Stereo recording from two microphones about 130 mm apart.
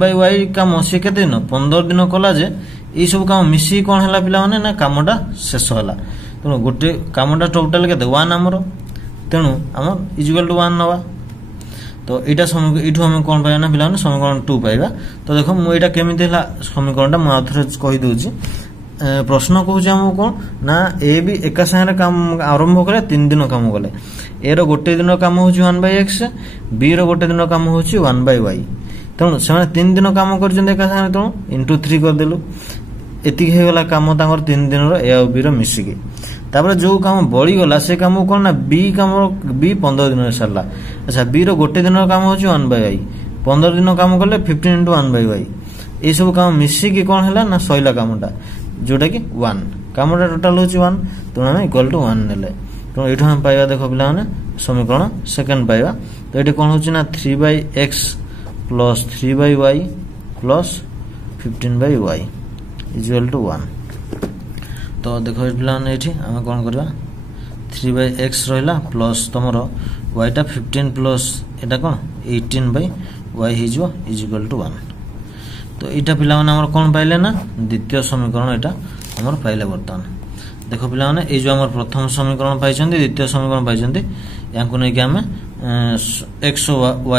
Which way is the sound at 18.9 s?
35° left (ahead or behind).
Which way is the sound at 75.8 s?
Centre (ahead or behind).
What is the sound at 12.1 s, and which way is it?
Speech, centre (ahead or behind).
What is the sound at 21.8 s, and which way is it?
A man's voice, 15° left (ahead or behind).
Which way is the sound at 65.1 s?
Centre (ahead or behind).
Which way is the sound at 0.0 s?
10° left (ahead or behind).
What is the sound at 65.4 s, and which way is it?
A man's voice, centre (ahead or behind).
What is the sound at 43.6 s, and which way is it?
A man's voice, 15° left (ahead or behind).